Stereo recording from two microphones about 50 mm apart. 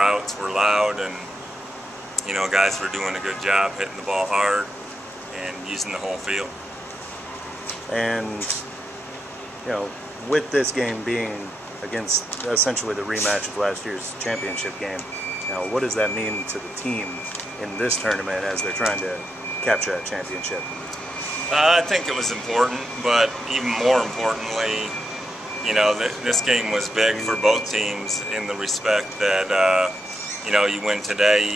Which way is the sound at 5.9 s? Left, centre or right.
Centre.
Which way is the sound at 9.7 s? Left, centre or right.
Centre.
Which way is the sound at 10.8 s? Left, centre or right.
Centre.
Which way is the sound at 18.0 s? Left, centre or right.
Centre.